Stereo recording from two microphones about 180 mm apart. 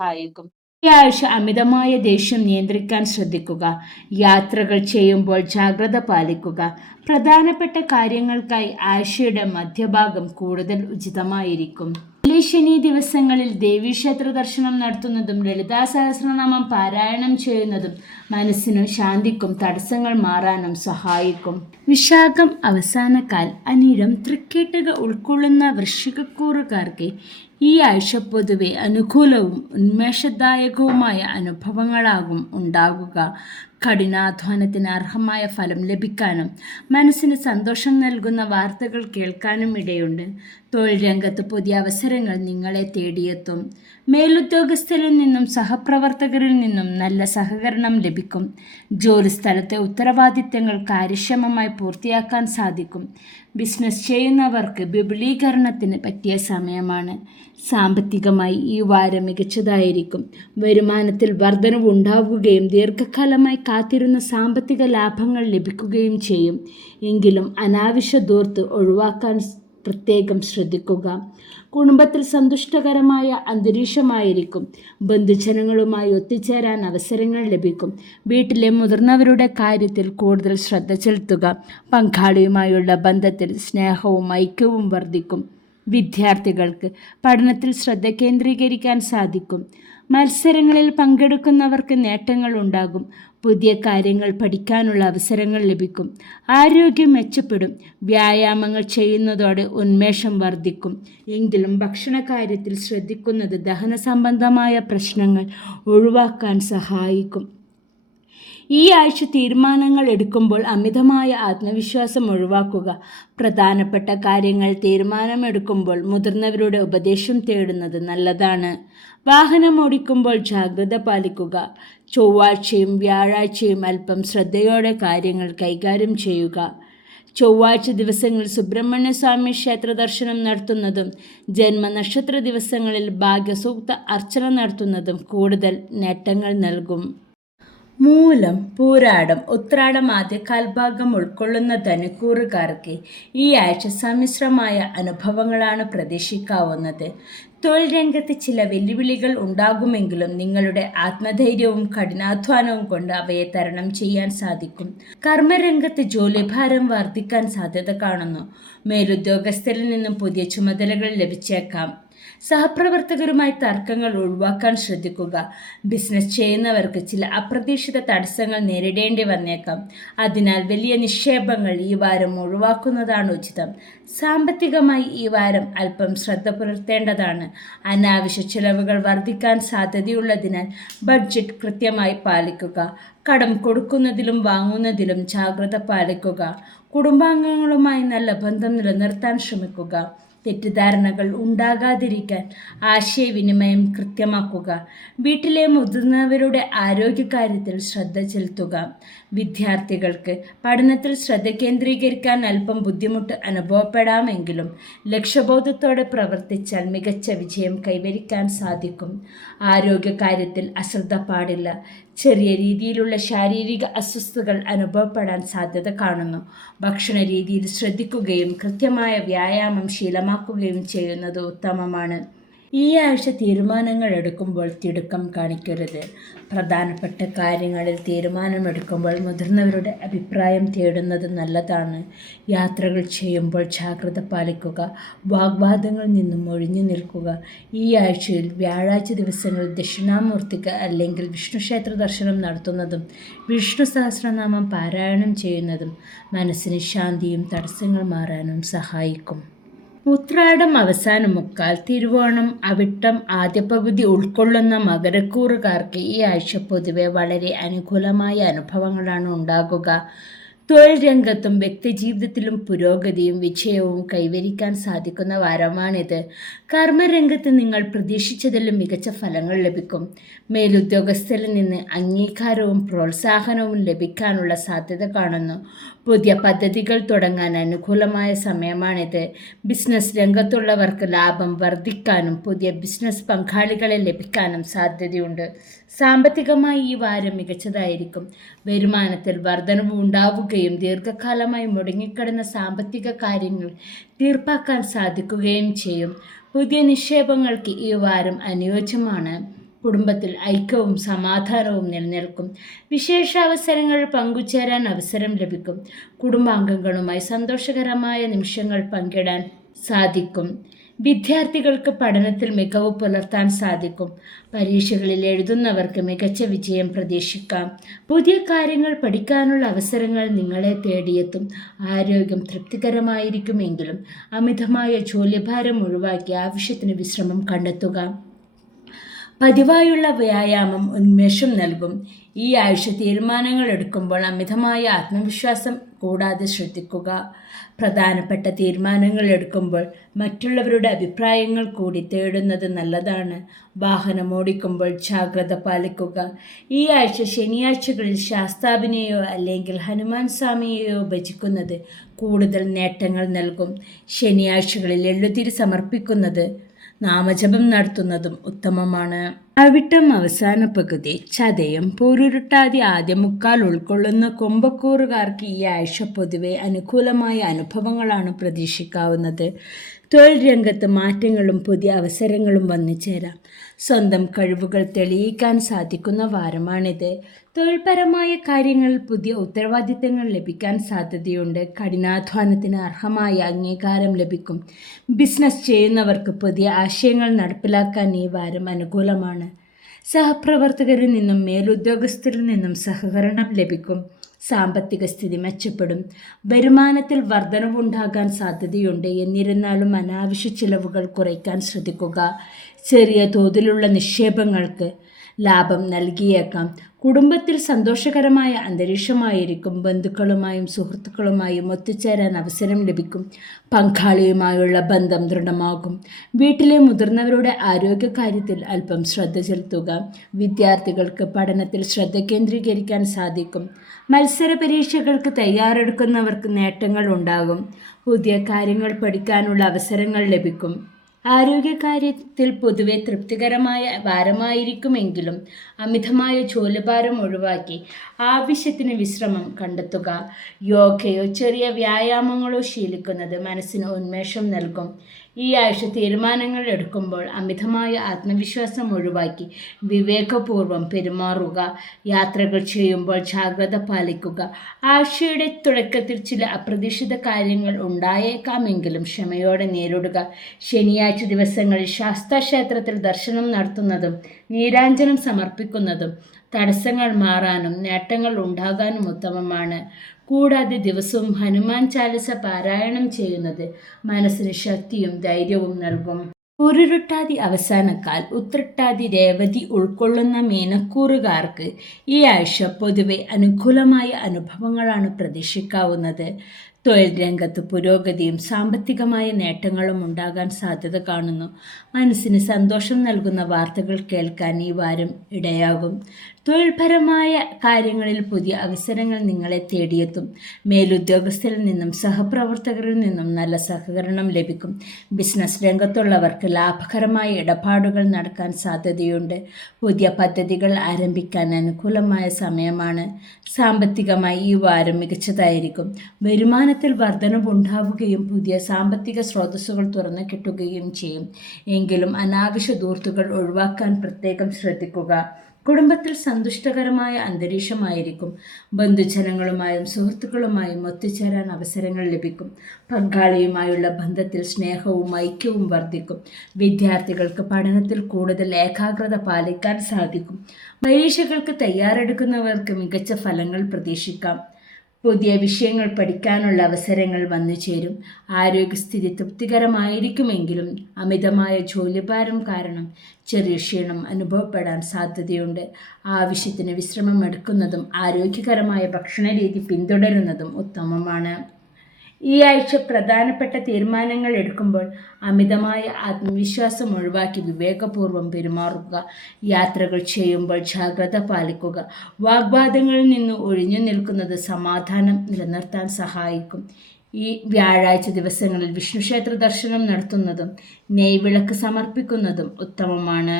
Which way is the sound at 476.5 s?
55° left (ahead or behind).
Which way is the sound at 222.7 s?
60° left (ahead or behind).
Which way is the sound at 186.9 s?
60° left (ahead or behind).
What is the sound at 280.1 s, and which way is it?
A woman's voice, 65° left (ahead or behind).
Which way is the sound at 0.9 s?
45° left (ahead or behind).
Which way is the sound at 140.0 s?
55° left (ahead or behind).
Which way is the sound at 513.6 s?
55° left (ahead or behind).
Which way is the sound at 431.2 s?
45° left (ahead or behind).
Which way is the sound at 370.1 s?
55° left (ahead or behind).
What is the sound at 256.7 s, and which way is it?
A woman's voice, 55° left (ahead or behind).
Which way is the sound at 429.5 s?
35° left (ahead or behind).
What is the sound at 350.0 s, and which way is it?
A woman's voice, 40° left (ahead or behind).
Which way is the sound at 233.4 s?
55° left (ahead or behind).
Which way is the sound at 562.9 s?
45° left (ahead or behind).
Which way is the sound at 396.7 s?
50° left (ahead or behind).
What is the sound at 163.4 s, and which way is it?
Speech, 55° left (ahead or behind).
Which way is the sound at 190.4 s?
55° left (ahead or behind).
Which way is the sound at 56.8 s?
35° left (ahead or behind).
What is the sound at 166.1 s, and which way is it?
Speech, 55° left (ahead or behind).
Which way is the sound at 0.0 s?
Centre (ahead or behind).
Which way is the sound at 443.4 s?
40° left (ahead or behind).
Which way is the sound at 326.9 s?
55° left (ahead or behind).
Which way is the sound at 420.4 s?
50° left (ahead or behind).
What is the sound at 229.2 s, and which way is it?
A woman's voice, 45° left (ahead or behind).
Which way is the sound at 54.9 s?
55° left (ahead or behind).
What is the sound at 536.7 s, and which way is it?
Speech, 50° left (ahead or behind).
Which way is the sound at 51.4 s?
70° left (ahead or behind).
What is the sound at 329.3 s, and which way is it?
A woman's voice, 55° left (ahead or behind).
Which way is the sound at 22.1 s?
80° left.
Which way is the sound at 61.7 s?
45° left (ahead or behind).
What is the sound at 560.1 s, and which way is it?
Speech, 50° left (ahead or behind).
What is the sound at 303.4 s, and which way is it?
A woman's voice, 55° left (ahead or behind).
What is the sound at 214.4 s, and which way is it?
A woman's voice, 60° left (ahead or behind).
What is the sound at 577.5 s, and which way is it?
A woman's voice, 55° left (ahead or behind).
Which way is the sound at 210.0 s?
60° left (ahead or behind).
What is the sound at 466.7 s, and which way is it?
A woman's voice, 55° left (ahead or behind).